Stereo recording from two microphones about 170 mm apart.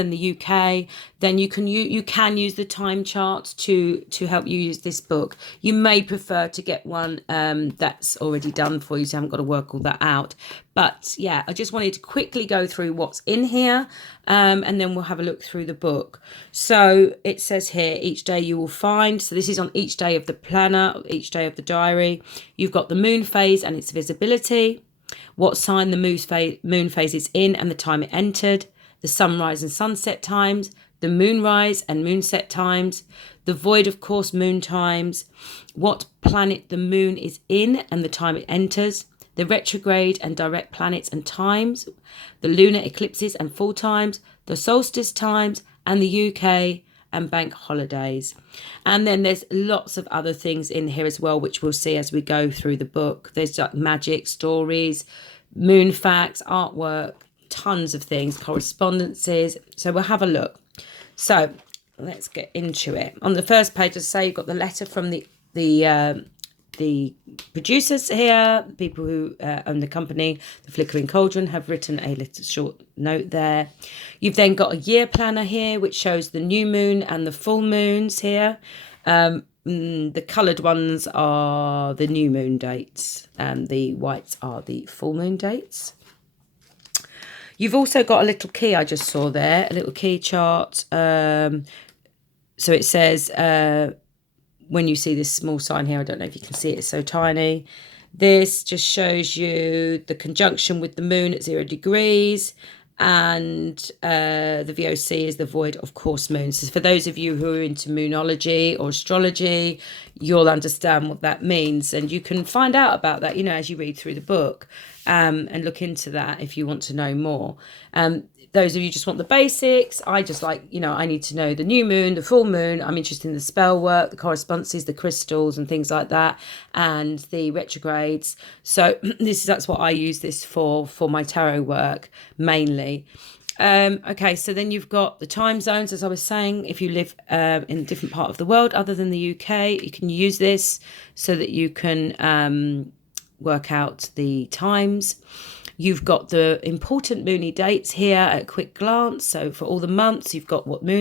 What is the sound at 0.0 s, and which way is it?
Speech, 35° left (ahead or behind).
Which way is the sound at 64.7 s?
20° left (ahead or behind).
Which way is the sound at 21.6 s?
35° left (ahead or behind).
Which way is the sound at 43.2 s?
30° left (ahead or behind).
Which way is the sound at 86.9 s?
10° left (ahead or behind).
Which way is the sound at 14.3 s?
30° left (ahead or behind).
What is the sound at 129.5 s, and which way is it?
Speech, 40° left (ahead or behind).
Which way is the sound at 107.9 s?
30° left (ahead or behind).